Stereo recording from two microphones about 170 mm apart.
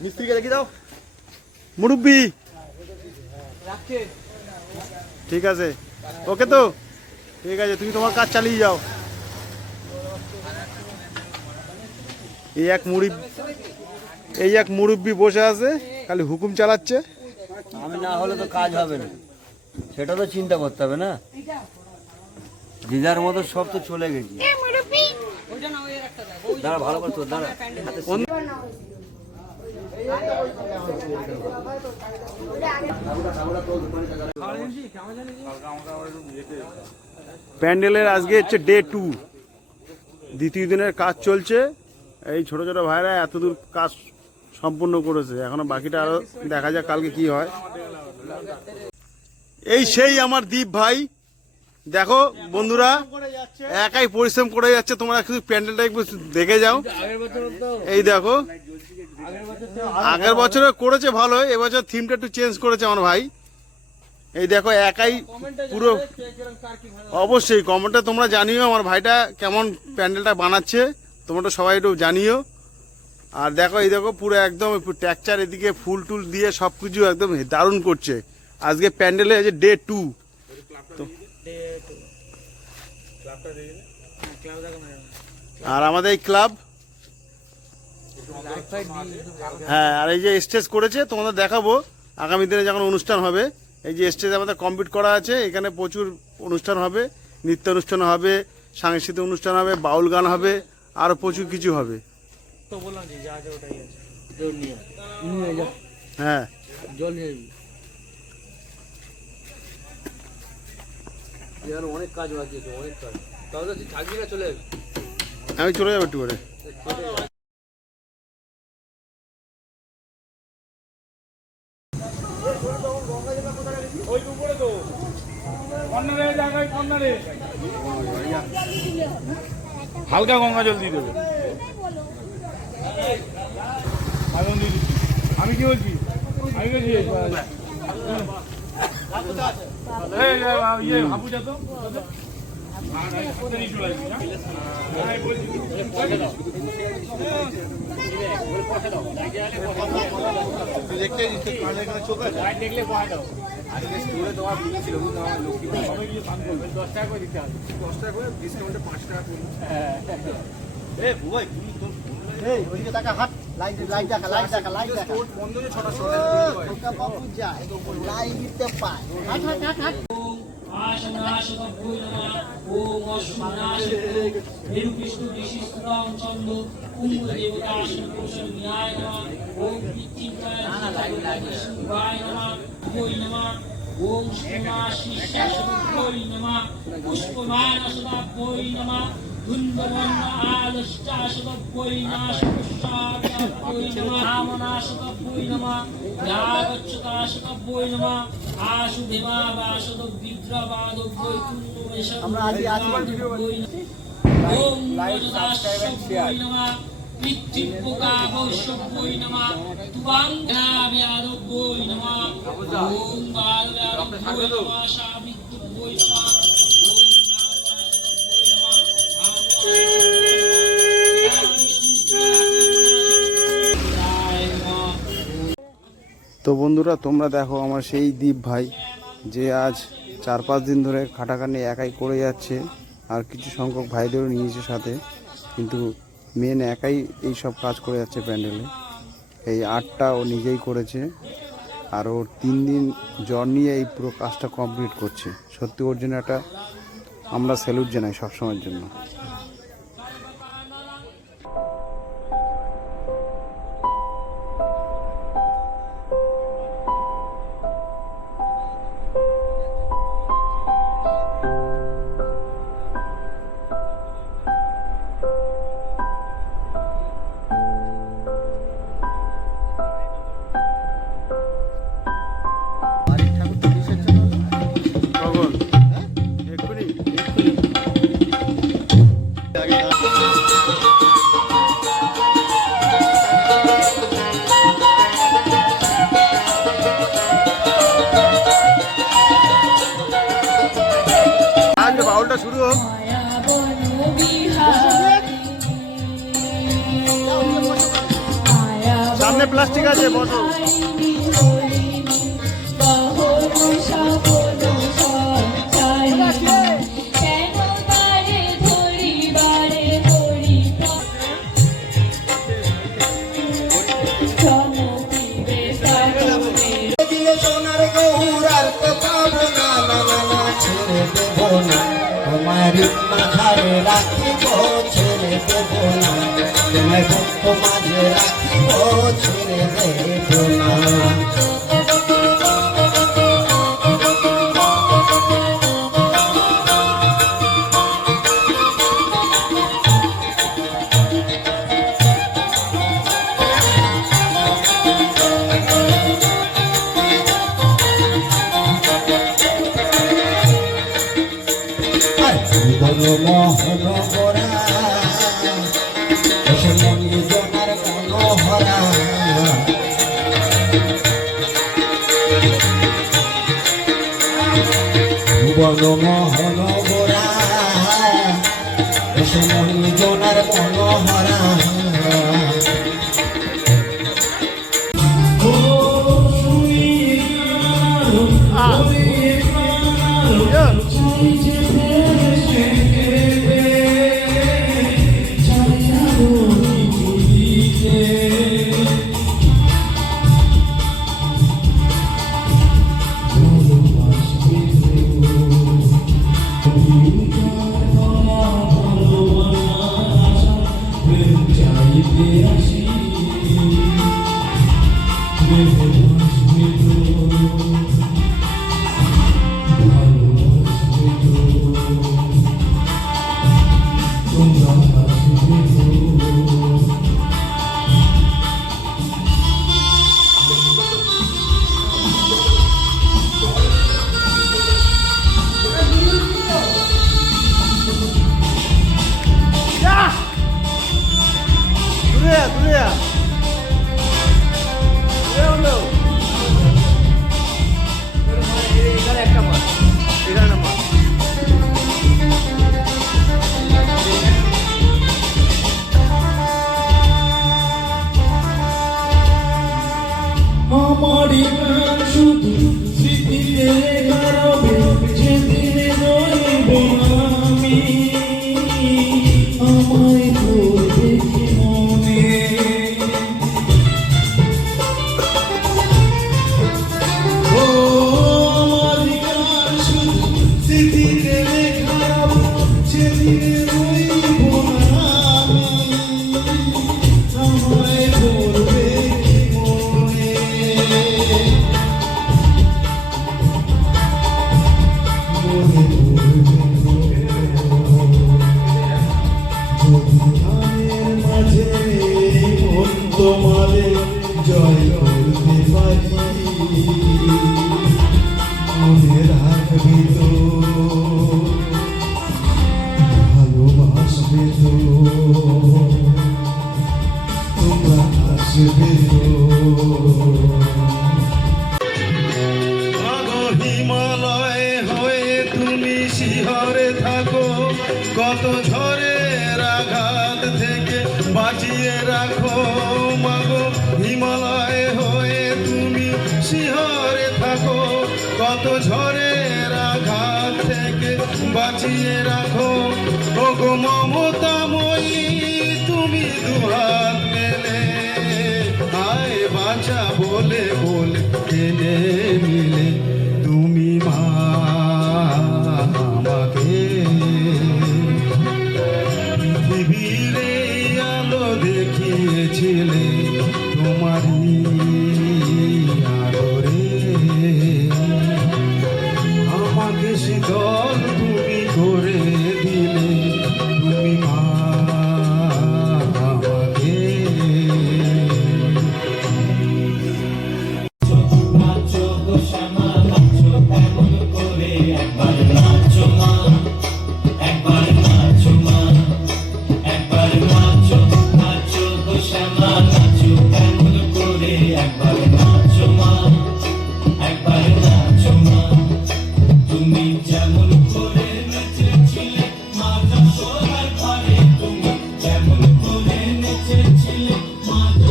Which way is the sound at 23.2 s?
10° right (ahead or behind).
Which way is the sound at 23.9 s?
Centre (ahead or behind).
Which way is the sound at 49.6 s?
5° right (ahead or behind).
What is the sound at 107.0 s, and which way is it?
Speech, 65° right (ahead or behind).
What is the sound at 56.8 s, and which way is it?
Speech, 50° left (ahead or behind).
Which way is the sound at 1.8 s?
15° right (ahead or behind).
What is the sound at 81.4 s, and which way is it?
Speech, 50° right (ahead or behind).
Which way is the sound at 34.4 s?
Centre (ahead or behind).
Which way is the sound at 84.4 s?
65° right (ahead or behind).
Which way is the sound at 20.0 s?
5° right (ahead or behind).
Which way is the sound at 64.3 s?
Centre (ahead or behind).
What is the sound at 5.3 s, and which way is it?
A man's voice, centre (ahead or behind).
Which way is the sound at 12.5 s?
5° right (ahead or behind).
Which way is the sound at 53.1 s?
25° left (ahead or behind).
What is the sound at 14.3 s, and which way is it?
A man's voice, 5° right (ahead or behind).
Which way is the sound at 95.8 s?
5° right (ahead or behind).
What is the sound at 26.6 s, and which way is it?
A man's voice, 5° right (ahead or behind).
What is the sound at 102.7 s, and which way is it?
Speech, 30° right (ahead or behind).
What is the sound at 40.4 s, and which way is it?
A man's voice, centre (ahead or behind).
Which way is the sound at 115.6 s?
5° right (ahead or behind).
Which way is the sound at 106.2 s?
Centre (ahead or behind).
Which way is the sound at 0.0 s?
25° left (ahead or behind).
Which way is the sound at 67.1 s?
Centre (ahead or behind).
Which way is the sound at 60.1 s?
Centre (ahead or behind).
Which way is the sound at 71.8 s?
5° left (ahead or behind).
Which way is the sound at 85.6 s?
Centre (ahead or behind).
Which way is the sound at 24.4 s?
50° left (ahead or behind).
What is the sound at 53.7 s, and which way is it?
Speech, 5° right (ahead or behind).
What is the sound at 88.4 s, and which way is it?
Speech, centre (ahead or behind).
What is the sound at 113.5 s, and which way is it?
Speech, 25° right (ahead or behind).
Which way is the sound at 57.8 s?
Centre (ahead or behind).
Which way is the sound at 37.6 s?
Centre (ahead or behind).